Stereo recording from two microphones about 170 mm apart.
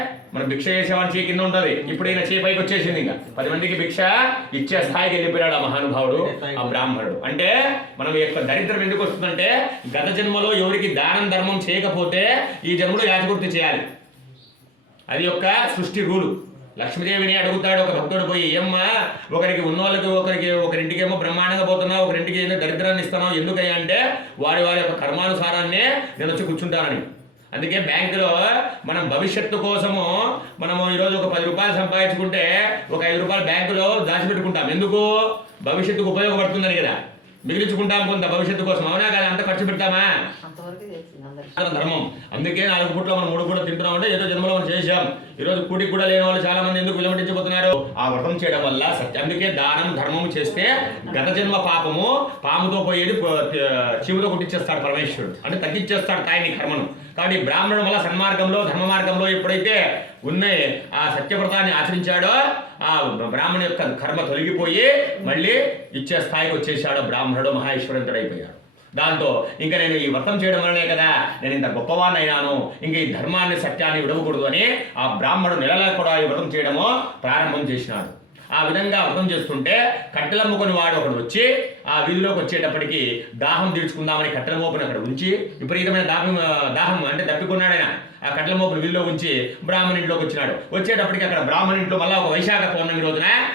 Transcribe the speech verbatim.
మనం భిక్ష చేసేవాని చేయి కింద ఉంటుంది. ఇప్పుడు ఈయన చేయి పైకి వచ్చేసింది. ఇంకా పది మందికి భిక్ష ఇచ్చే స్థాయికి వెళ్ళిపోయాడు ఆ మహానుభావుడు, ఆ బ్రాహ్మణుడు. అంటే మనం యొక్క దరిద్రం ఎందుకు వస్తుందంటే గత జన్మలో ఎవరికి దానం ధర్మం చేయకపోతే ఈ జన్మలో యాచకుర్తి చేయాలి. అది యొక్క సృష్టి రూలు. లక్ష్మీదేవిని అడుగుతాడు ఒక భక్తుడు పోయి, ఏమ్మా ఒకరికి ఉన్నోళ్ళకి ఒకరికి ఒకరింటికి ఏమో బ్రహ్మాండంగా పోతున్నావు, ఒకరింటికి ఏమో దరిద్రాన్ని ఇస్తున్నావు, ఎందుకయ్యా అంటే వారి వారి యొక్క కర్మానుసారాన్నే నేను వచ్చి కూర్చుంటానని. అందుకే బ్యాంకులో మనం భవిష్యత్తు కోసము మనము ఈరోజు ఒక పది రూపాయలు సంపాదించుకుంటే ఒక ఐదు రూపాయలు బ్యాంకులో దాచిపెట్టుకుంటాం. ఎందుకు? భవిష్యత్తుకు ఉపయోగపడుతుందని కదా. మిగిలించుకుంటాం కొంత భవిష్యత్తు కోసం. అవునా కదా? అంత ఖర్చు పెడతామా? ధర్మం. అందుకే నాలుగు పూట్లో మనం మూడు పూట తింటున్నాం అంటే ఏదో జన్మలో మనం చేసాం. ఈరోజు కూటికి కూడా లేని వాళ్ళు చాలా మంది ఎందుకు విలమటించిపోతున్నారు? ఆ వ్రతం చేయడం వల్ల సత్యం. అందుకే దానం ధర్మము చేస్తే గత జన్మ పాపము పాముతో పోయేది చీముతో కుట్టించేస్తాడు పరమేశ్వరుడు. అంటే తగ్గించేస్తాడు తాయిని కర్మను. కాబట్టి బ్రాహ్మణుడు వల్ల సన్మార్గంలో ధర్మ మార్గంలో ఎప్పుడైతే ఉన్నే ఆ సత్యవ్రతాన్ని ఆచరించాడో ఆ బ్రాహ్మణు యొక్క కర్మ తొలగిపోయి మళ్ళీ ఇచ్చే స్థాయికి వచ్చేసాడు బ్రాహ్మణుడు, మహేశ్వరంతుడు అయిపోయాడు. దాంతో ఇంకా నేను ఈ వ్రతం చేయడం వల్లనే కదా నేను ఇంత గొప్పవాడిని అయినాను, ఇంక ఈ ధర్మాన్ని సత్యాన్ని విడవకూడదు అని ఆ బ్రాహ్మణుడు నెలలా కూడా ఈ వ్రతం చేయడమో ప్రారంభం చేసినాడు. ఆ విధంగా వ్రతం చేస్తుంటే కట్టెలమ్ముకొని వాడు ఒకడు వచ్చి ఆ వీధిలోకి వచ్చేటప్పటికి దాహం తీర్చుకుందామని కట్టెల మోపుని అక్కడ ఉంచి, విపరీతమైన దాహం దాహం అంటే తప్పికొన్నాడు ఆయన. ఆ కట్టెల మోపుని వీధిలో ఉంచి బ్రాహ్మణ ఇంట్లోకి వచ్చినాడు. వచ్చేటప్పటికి అక్కడ బ్రాహ్మణ ఇంట్లో మళ్ళీ ఒక వైశాఖ పౌర్ణమి రోజున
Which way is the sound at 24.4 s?
70° left (ahead or behind).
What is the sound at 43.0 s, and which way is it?
A man's voice, 55° left (ahead or behind).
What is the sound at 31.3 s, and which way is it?
Speech, 65° left (ahead or behind).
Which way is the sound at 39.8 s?
65° left (ahead or behind).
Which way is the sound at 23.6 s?
70° left (ahead or behind).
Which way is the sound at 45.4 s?
55° left (ahead or behind).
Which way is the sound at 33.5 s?
70° left (ahead or behind).